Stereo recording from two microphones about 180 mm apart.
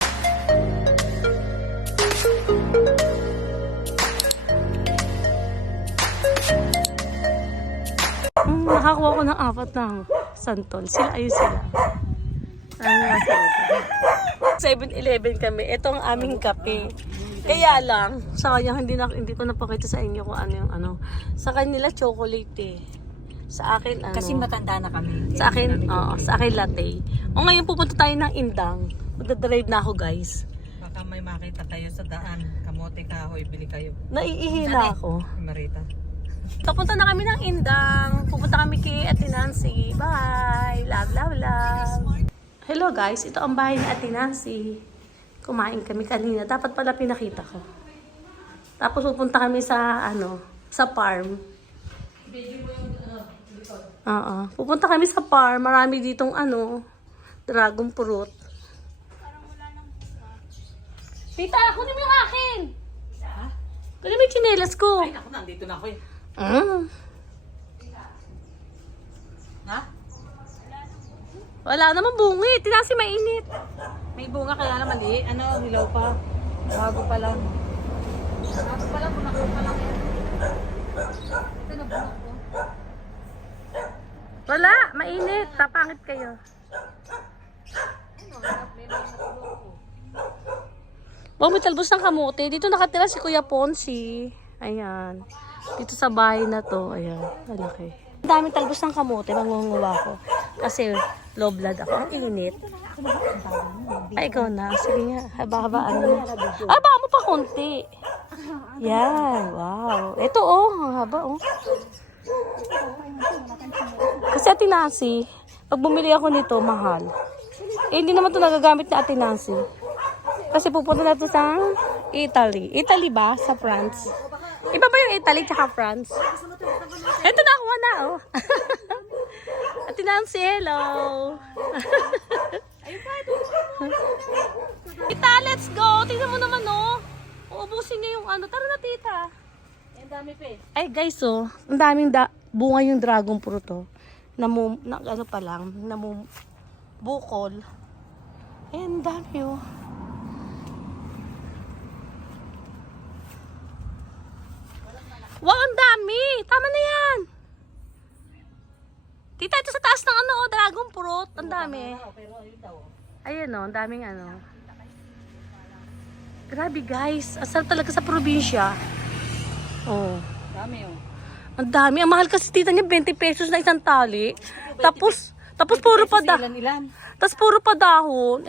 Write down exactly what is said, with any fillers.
Mm, nakakuha ko ng apat ng santol. Sila, ayun sila. seven eleven kami. Ito ang aming kape. Kaya lang, sayang hindi, na, hindi ko napakita sa inyo kung ano yung ano. Sa kanila chocolate eh. Sa akin ano. Kasi matanda na kami. Sa akin, oo, sa akin latte. O ngayon pupunta tayo ng Indang. Magdadrive na ako guys. Baka may makita kayo sa daan. Kamote kahoy, bili kayo. Naiihi na ako. Marita. Papunta na kami ng Indang. Pupunta kami kay Ate Nancy. Bye! Love, love, love! Hello guys, ito ang bahay ni Ate Nancy. Kumain kami kanina. Dapat pala pinakita ko. Tapos pupunta kami sa, ano, sa farm. Oo. Pupunta kami sa farm. Marami ditong, ano, dragon fruit. Parang wala nang buka. Tita, kunin mo yung akin! Ha? Kunin mo yung chinelas ko. Ay, ako, nandito na ako eh. Mm. Ha? Wala naman bunga eh. Tinasi mainit. May bunga kaya naman eh. Ano, hilaw pa. Bago pa lang. Bago pa lang, bunako pa lang yan. Ito na bunako. Wala, mainit. Tapangit kayo. Ano, may natulog ko. Oh, may talbos ng kamote. Dito nakatira si Kuya Ponsi. Ayan. Dito sa bahay na to. Ayan, malaki. Ang daming talbos ng kamote. Mangunguha ko. Kasi low blood ako. Ang init. Ay, ikaw na. Sige nga. Haba-habaan mo. Ah, baka mo pa konti. Yan. Wow. Ito oh. Ang haba oh. Kasi Ate Nancy, pag bumili ako nito, mahal. Eh, hindi naman ito nagagamit na Ate Nancy. Kasi pupunta natin sa Italy. Italy ba? Sa France. Iba ba yung Italy tsaka France? Ito na, kuha na oh. Ate Nancy, hello. Tita, let's go. Tingnan mo naman oh. Uubusin niya yung ano. Tara na tita. Ang dami pa eh. Ay guys oh. Ang daming da bunga yung dragon fruit oh. Namu, na, ano pa lang. Namu, bukol. Ay, ang dami oh. Wow, ang dami. Tama na yan. Tita, ito sa taas ng ano, oh, dragon fruit. Ang dami. Ayun oh, ang daming ano. Grabe guys. Asal talaga sa probinsya. Oh. Dami oh. Ang dami. Ang mahal kasi tita niya, twenty pesos na isang tali. Tapos, tapos puro pa dahon. Tapos puro pa dahon.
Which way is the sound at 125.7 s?
5° left (ahead or behind).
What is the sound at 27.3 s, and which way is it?
A woman's voice, 30° left (ahead or behind).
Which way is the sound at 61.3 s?
25° left (ahead or behind).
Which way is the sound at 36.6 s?
10° left (ahead or behind).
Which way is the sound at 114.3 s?
10° right (ahead or behind).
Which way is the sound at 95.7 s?
25° left (ahead or behind).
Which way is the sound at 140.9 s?
30° left (ahead or behind).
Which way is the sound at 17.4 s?
15° left (ahead or behind).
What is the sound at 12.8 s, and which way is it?
Crowing, centre (ahead or behind).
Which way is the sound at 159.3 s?
5° left (ahead or behind).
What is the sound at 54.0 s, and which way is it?
A woman's voice, 15° left (ahead or behind).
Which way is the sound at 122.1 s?
Centre (ahead or behind).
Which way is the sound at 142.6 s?
25° left (ahead or behind).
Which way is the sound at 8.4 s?
5° left (ahead or behind).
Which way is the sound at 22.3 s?
30° right (ahead or behind).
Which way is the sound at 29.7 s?
30° left (ahead or behind).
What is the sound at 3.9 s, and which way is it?
Music, centre (ahead or behind).